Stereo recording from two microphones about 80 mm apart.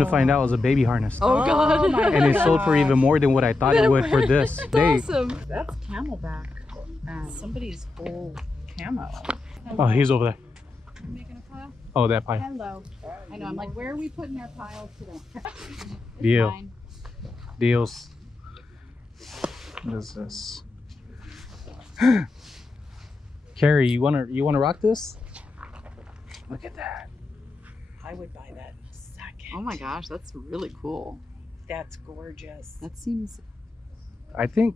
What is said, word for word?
To find out it was a baby harness. Oh god. Oh and it sold for even more than what I thought it would for this. That's awesome. That's Camelback. Um, somebody's whole camo. Oh, he's over there. You making a pile? Oh, that pile. Hello. I know. I'm like, where are we putting our piles today? Deal. Fine. Deals. What is this? Carrie, you wanna you wanna rock this? Look at that. I would buy that in a second. Oh my gosh, that's really cool. That's gorgeous. That seems. I think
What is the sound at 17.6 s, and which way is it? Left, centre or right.
Speech, centre.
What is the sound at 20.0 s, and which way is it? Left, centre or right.
Speech, centre.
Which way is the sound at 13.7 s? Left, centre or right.
Centre.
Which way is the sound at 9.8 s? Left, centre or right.
Right.